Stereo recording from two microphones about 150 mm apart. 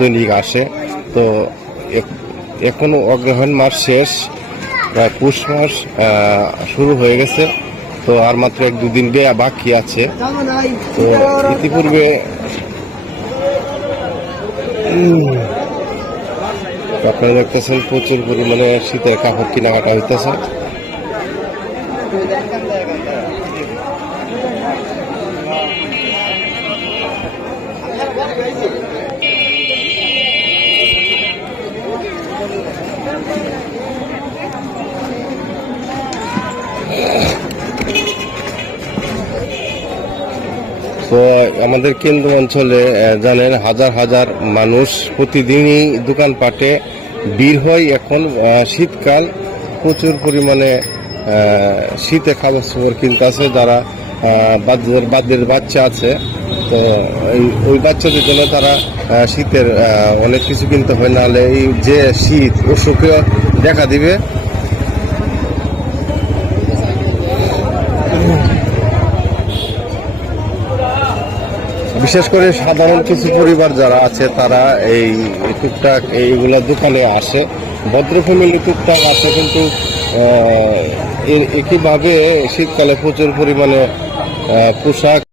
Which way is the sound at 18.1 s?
50° right (ahead or behind).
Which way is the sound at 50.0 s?
75° right (ahead or behind).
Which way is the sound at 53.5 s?
50° right (ahead or behind).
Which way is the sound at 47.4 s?
70° right (ahead or behind).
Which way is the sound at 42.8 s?
70° right (ahead or behind).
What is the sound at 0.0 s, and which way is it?
Speech, 60° right (ahead or behind).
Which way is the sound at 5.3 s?
55° right (ahead or behind).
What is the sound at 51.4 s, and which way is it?
Speech, 90° right.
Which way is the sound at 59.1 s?
85° right.